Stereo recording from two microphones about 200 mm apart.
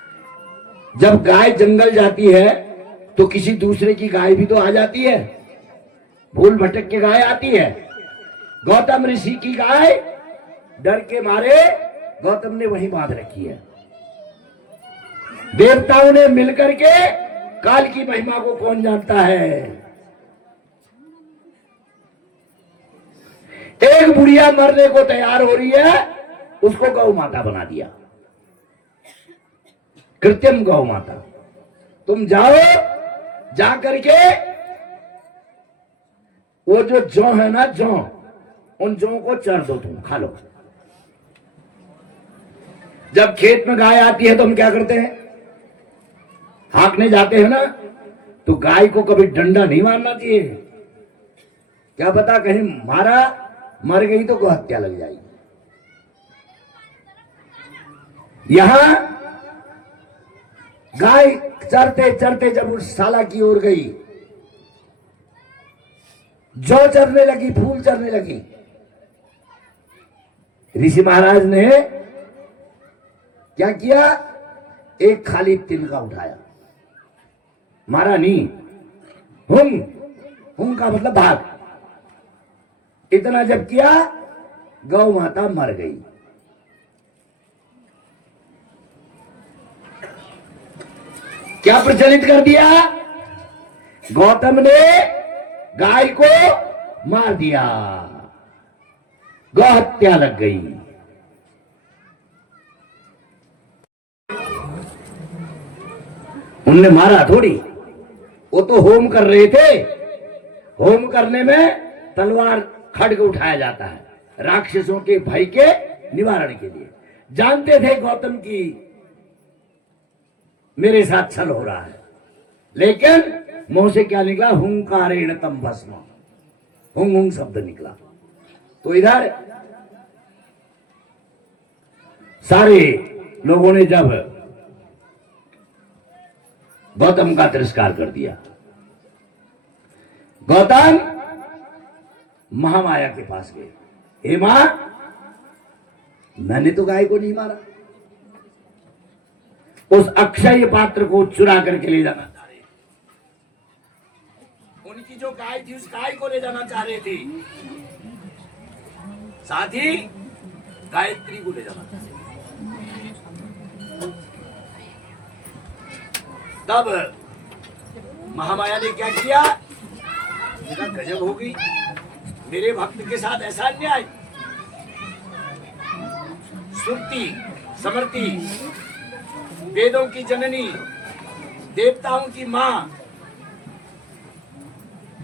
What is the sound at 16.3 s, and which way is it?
Speech, 45° left (ahead or behind).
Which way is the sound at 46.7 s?
45° left (ahead or behind).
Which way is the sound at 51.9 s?
45° left (ahead or behind).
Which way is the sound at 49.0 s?
45° left (ahead or behind).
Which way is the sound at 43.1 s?
45° left (ahead or behind).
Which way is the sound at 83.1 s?
50° left (ahead or behind).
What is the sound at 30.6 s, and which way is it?
Speech, 45° left (ahead or behind).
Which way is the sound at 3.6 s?
45° left (ahead or behind).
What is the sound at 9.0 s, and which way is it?
Speech, 45° left (ahead or behind).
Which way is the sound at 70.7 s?
45° left (ahead or behind).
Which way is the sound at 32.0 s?
45° left (ahead or behind).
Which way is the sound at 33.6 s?
45° left (ahead or behind).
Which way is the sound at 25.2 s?
45° left (ahead or behind).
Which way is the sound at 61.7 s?
45° left (ahead or behind).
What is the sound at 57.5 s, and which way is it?
Children playing, 40° left (ahead or behind).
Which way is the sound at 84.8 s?
45° left (ahead or behind).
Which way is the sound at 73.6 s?
45° left (ahead or behind).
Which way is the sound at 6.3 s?
45° left (ahead or behind).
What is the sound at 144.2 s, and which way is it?
A man's voice, 45° left (ahead or behind).